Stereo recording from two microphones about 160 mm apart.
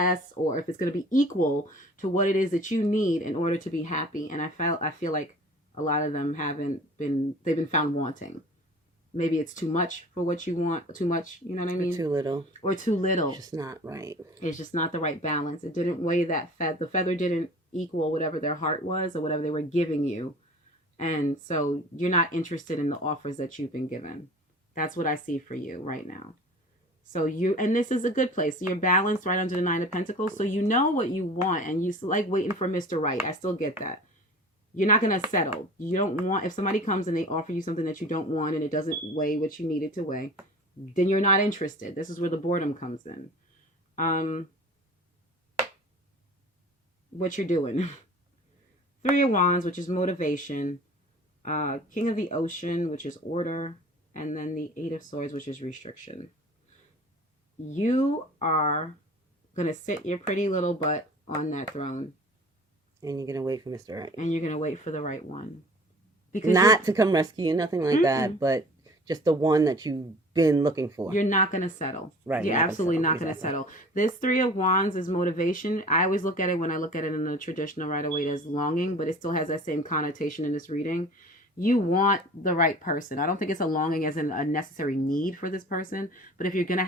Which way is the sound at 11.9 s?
20° right (ahead or behind).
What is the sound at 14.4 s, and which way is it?
Speech, 50° left (ahead or behind).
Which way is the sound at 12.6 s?
50° left (ahead or behind).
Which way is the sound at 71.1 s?
50° left (ahead or behind).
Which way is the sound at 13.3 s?
20° right (ahead or behind).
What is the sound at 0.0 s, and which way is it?
Speech, 55° left (ahead or behind).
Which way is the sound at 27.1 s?
55° left (ahead or behind).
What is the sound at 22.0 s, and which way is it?
Speech, 50° left (ahead or behind).